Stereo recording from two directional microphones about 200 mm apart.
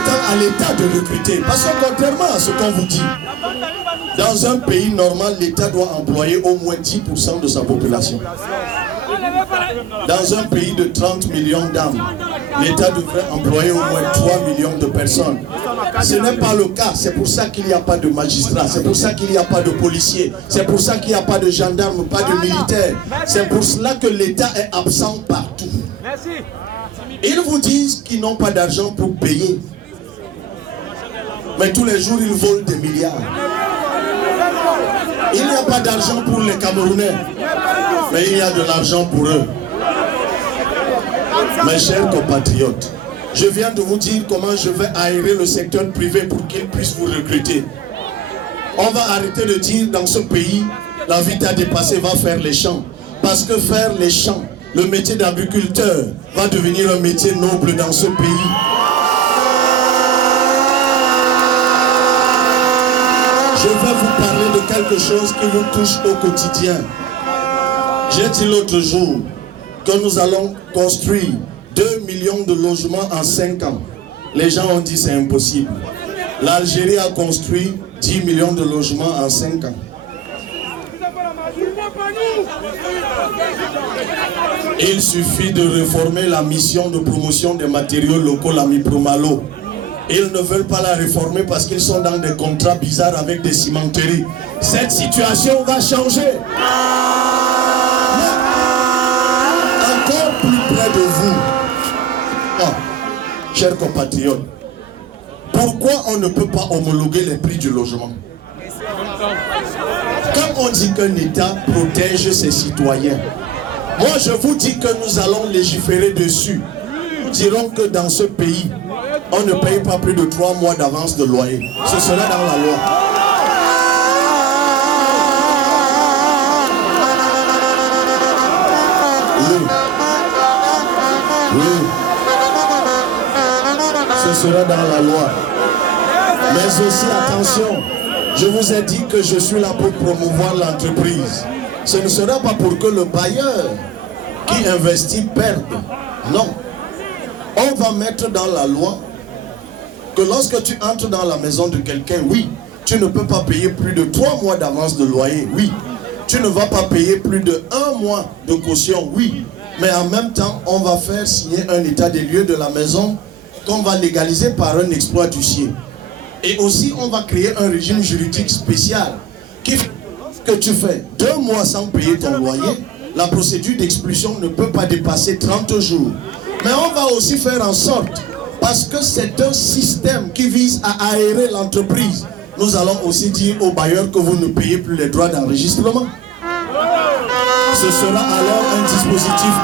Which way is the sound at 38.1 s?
20° right (ahead or behind).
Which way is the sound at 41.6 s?
20° right (ahead or behind).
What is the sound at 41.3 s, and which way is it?
Chatter, 10° right (ahead or behind).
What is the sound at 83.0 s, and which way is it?
Chatter, 45° left (ahead or behind).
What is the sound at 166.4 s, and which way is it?
Speech, 20° right (ahead or behind).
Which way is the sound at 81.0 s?
50° left (ahead or behind).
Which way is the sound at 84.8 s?
25° right (ahead or behind).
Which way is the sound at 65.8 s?
25° right (ahead or behind).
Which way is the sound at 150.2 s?
20° right (ahead or behind).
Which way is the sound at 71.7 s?
25° right (ahead or behind).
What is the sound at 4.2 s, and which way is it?
A man's voice, 25° right (ahead or behind).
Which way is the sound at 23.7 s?
20° right (ahead or behind).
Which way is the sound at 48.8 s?
25° right (ahead or behind).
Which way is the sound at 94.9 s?
25° right (ahead or behind).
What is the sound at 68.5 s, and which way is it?
Speech, 25° right (ahead or behind).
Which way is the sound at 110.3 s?
25° right (ahead or behind).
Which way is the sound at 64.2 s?
25° right (ahead or behind).